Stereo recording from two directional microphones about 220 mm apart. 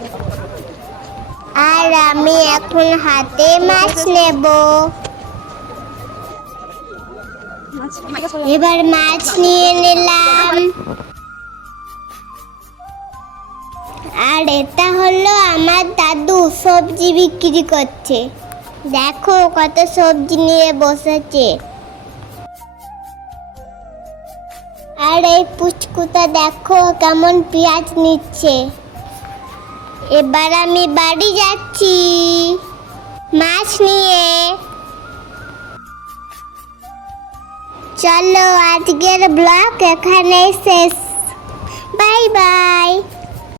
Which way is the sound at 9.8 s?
25° right (ahead or behind).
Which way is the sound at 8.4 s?
25° right (ahead or behind).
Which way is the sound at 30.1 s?
30° right (ahead or behind).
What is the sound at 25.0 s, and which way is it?
A child's voice, 25° right (ahead or behind).